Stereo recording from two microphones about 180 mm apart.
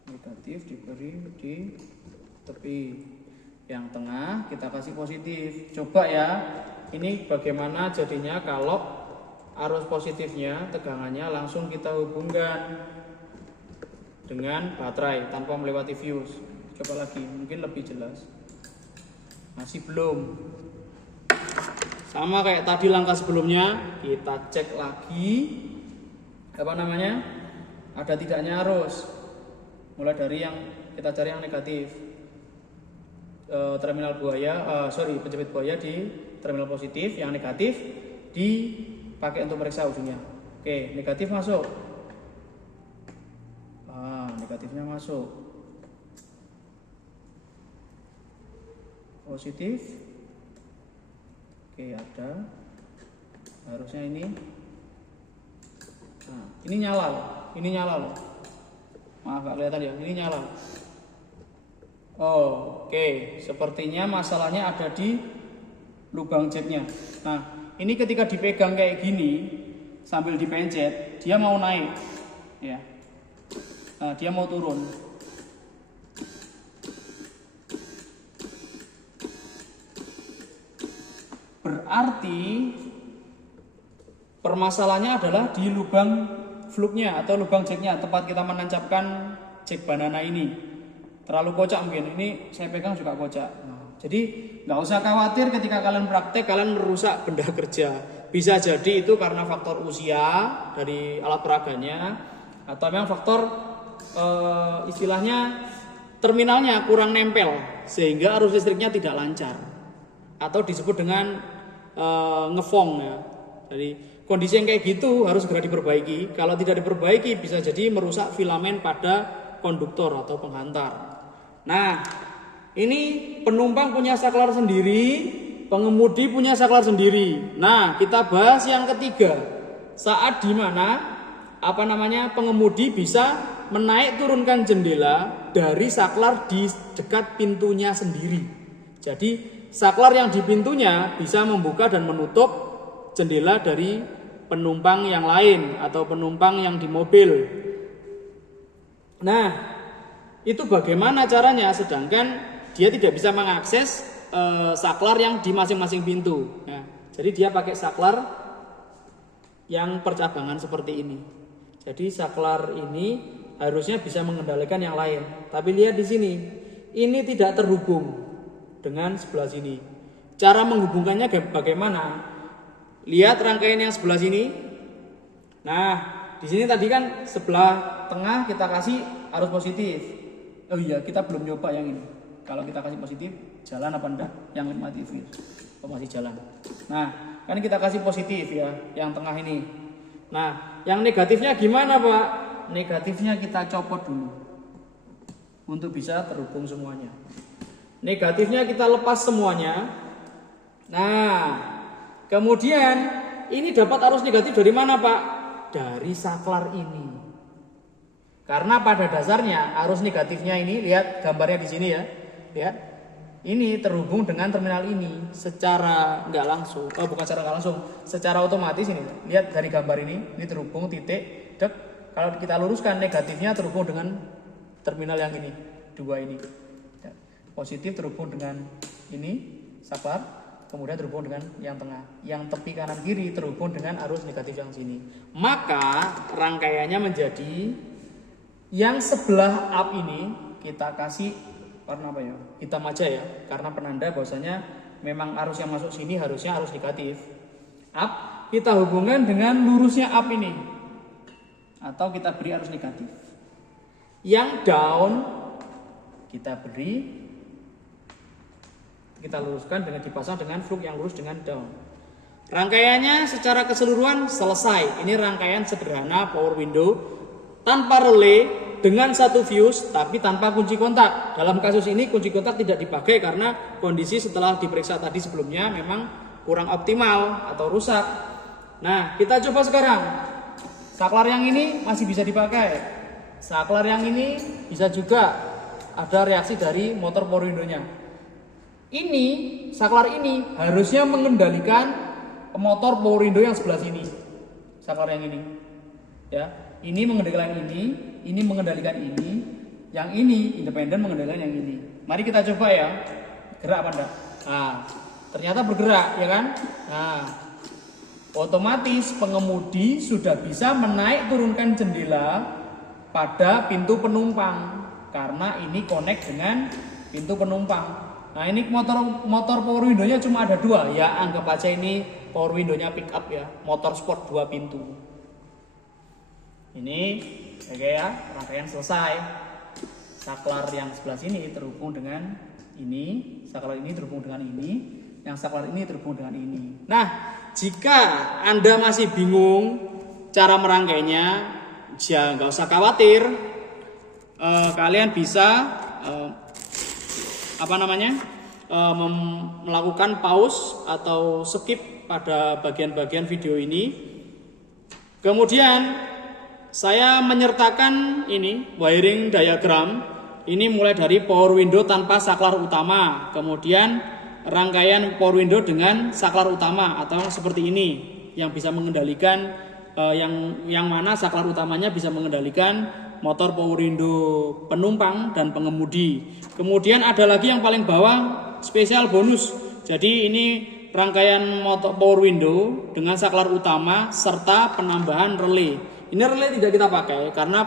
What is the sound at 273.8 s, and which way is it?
A man's voice, 35° right (ahead or behind).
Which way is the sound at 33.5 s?
35° right (ahead or behind).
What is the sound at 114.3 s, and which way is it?
A man's voice, 35° right (ahead or behind).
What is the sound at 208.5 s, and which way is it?
A woman's voice, 25° right (ahead or behind).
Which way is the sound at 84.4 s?
40° right (ahead or behind).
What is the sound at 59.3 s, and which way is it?
A man's voice, 35° right (ahead or behind).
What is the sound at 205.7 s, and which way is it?
A man's voice, 35° right (ahead or behind).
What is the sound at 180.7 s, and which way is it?
A man's voice, 30° right (ahead or behind).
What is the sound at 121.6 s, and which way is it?
A man's voice, 45° right (ahead or behind).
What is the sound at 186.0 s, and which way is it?
A man's voice, 35° right (ahead or behind).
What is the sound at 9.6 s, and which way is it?
A man's voice, 35° right (ahead or behind).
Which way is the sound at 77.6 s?
25° right (ahead or behind).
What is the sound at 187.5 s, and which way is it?
A man's voice, 35° right (ahead or behind).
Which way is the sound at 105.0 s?
35° right (ahead or behind).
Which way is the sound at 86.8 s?
35° right (ahead or behind).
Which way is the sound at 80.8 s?
25° right (ahead or behind).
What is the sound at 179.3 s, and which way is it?
A man's voice, 35° right (ahead or behind).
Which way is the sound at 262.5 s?
45° right (ahead or behind).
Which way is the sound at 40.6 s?
35° right (ahead or behind).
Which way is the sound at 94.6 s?
30° right (ahead or behind).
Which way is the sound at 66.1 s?
35° right (ahead or behind).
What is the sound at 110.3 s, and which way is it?
A man's voice, 40° right (ahead or behind).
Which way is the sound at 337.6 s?
45° right (ahead or behind).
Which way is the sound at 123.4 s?
40° right (ahead or behind).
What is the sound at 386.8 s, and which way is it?
A man's voice, 30° right (ahead or behind).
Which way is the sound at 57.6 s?
35° right (ahead or behind).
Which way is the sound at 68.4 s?
35° right (ahead or behind).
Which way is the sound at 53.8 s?
30° right (ahead or behind).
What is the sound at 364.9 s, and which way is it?
A man's voice, 40° right (ahead or behind).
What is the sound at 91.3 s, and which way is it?
A man's voice, 35° right (ahead or behind).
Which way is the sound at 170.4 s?
30° right (ahead or behind).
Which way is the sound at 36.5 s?
35° right (ahead or behind).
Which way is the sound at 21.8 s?
45° right (ahead or behind).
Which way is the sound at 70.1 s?
35° right (ahead or behind).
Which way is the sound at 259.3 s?
25° right (ahead or behind).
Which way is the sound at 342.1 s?
40° right (ahead or behind).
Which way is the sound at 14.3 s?
35° right (ahead or behind).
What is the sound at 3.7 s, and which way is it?
A man's voice, 30° right (ahead or behind).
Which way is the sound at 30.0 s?
30° right (ahead or behind).